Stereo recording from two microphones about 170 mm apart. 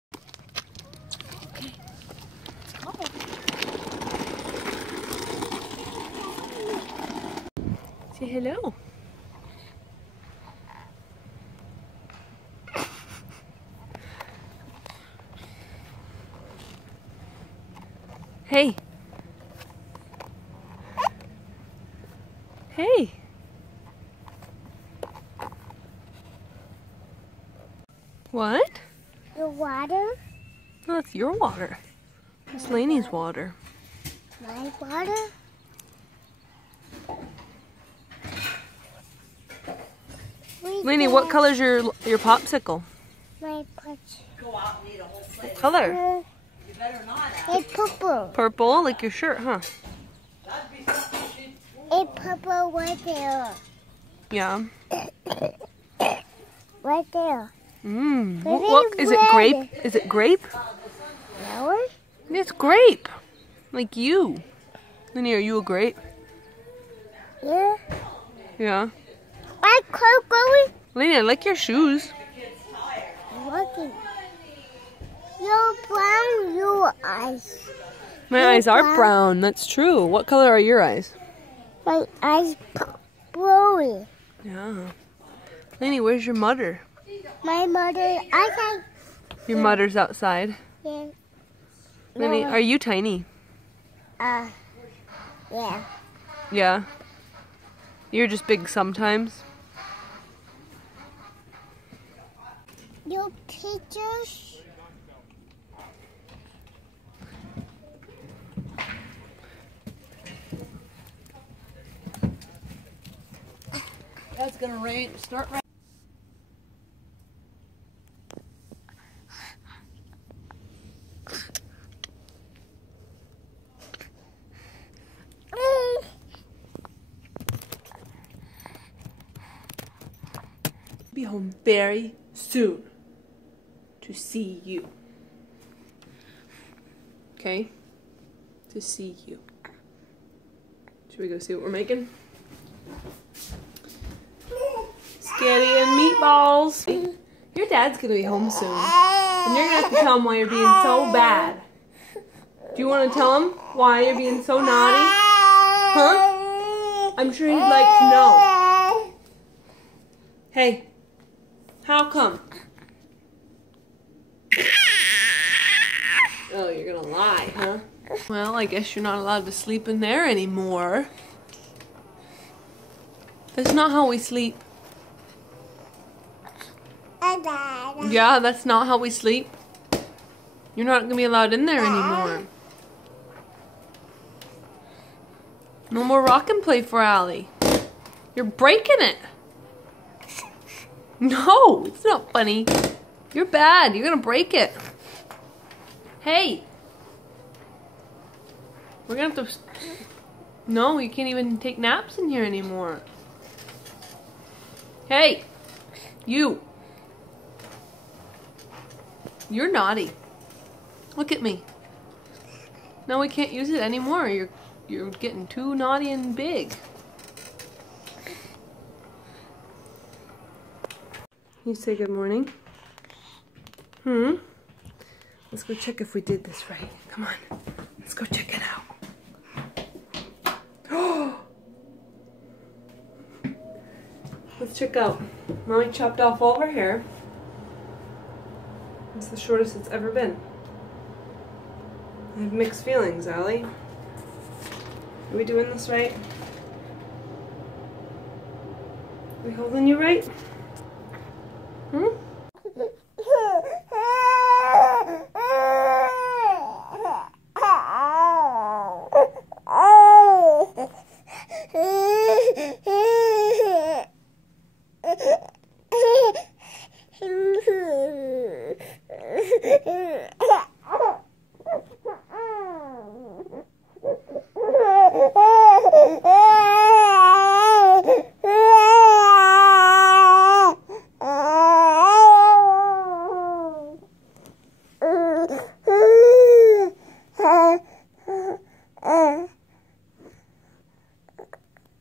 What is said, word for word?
Okay. Let's go. Say hello. Hey. Hey. What? Your water? No, that's your water. It's Lainey's water. My water? Lainey, what color's your your popsicle? My popsicle. Go out and eat a whole plate. What color? Uh, you better not. It's purple. Purple, like your shirt, huh? That'd be something she'd... It's purple right there. Yeah. Right there. Mmm. What, what is it? Grape? Is it grape? No. It's grape. Like you. Lainey, are you a grape? Yeah. Yeah. I can't go. Lainey, I like your shoes. Looking. You're brown, your eyes. My You're eyes are brown. brown. That's true. What color are your eyes? My eyes blue. Yeah. Lainey, where's your mother? My mother outside. Your yeah. mother's outside? Yeah. Lainey, no. Are you tiny? Uh, yeah. Yeah? You're just big sometimes? Your pictures. It's gonna rain. Start raining. Be home very soon to see you. Okay? To see you. Should we go see what we're making? Spaghetti and meatballs. Your dad's gonna be home soon. And you're gonna have to tell him why you're being so bad. Do you want to tell him why you're being so naughty? Huh? I'm sure he'd like to know. Hey. How come? Oh, you're gonna lie, huh? Well, I guess you're not allowed to sleep in there anymore. That's not how we sleep. Yeah, that's not how we sleep. You're not gonna be allowed in there anymore. No more rock and play for Allie. You're breaking it. No, it's not funny. You're bad. You're gonna break it. Hey. We're gonna have to... No, you can't even take naps in here anymore. Hey. You. You're naughty. Look at me. No, we can't use it anymore. You're, you're getting too naughty and big. You say good morning. Hmm? Let's go check if we did this right. Come on. Let's go check it out. Oh! Let's check out. Mommy chopped off all of her hair. It's the shortest it's ever been. I have mixed feelings, Allie. Are we doing this right? Are we holding you right? Hmm?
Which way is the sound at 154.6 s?
15° left (ahead or behind).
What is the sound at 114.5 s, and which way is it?
Speech, 20° right (ahead or behind).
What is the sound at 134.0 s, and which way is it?
A woman's voice, 15° right (ahead or behind).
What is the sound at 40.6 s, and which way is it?
A child's voice, centre (ahead or behind).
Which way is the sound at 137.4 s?
25° right (ahead or behind).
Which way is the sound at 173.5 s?
Centre (ahead or behind).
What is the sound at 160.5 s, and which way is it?
A woman's voice, 45° right (ahead or behind).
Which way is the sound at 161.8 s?
35° right (ahead or behind).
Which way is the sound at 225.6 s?
10° right (ahead or behind).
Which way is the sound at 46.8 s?
60° left (ahead or behind).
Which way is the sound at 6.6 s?
10° left (ahead or behind).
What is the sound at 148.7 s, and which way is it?
Babbling, 20° left (ahead or behind).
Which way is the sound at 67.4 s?
10° left (ahead or behind).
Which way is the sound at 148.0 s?
20° right (ahead or behind).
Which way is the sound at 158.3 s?
15° left (ahead or behind).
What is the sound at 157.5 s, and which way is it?
Speech, 15° left (ahead or behind).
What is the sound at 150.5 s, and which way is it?
Speech, 10° left (ahead or behind).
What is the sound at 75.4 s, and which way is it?
Speech, 5° left (ahead or behind).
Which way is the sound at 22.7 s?
5° left (ahead or behind).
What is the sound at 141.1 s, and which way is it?
Speech, 20° right (ahead or behind).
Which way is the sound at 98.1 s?
5° left (ahead or behind).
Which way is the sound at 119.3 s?
5° left (ahead or behind).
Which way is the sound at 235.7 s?
25° left (ahead or behind).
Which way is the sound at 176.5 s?
Centre (ahead or behind).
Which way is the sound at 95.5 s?
10° left (ahead or behind).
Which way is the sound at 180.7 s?
Centre (ahead or behind).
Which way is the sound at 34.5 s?
Centre (ahead or behind).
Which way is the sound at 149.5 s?
5° right (ahead or behind).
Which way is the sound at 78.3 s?
Centre (ahead or behind).